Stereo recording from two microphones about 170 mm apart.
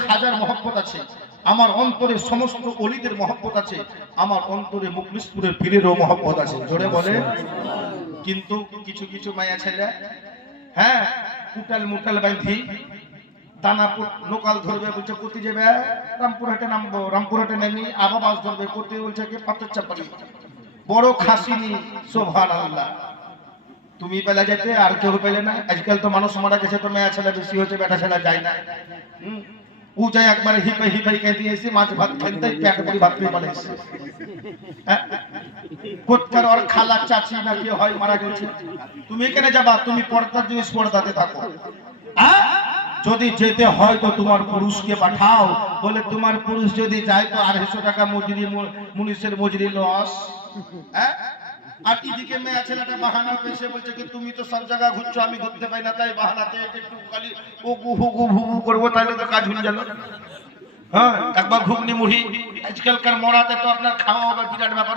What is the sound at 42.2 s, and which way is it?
Wail, 55° left (ahead or behind).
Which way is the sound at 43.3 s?
55° left (ahead or behind).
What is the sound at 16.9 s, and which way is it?
Speech, 50° left (ahead or behind).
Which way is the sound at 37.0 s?
55° left (ahead or behind).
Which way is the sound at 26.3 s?
50° left (ahead or behind).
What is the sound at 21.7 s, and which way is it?
Speech, 50° left (ahead or behind).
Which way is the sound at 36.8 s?
40° left (ahead or behind).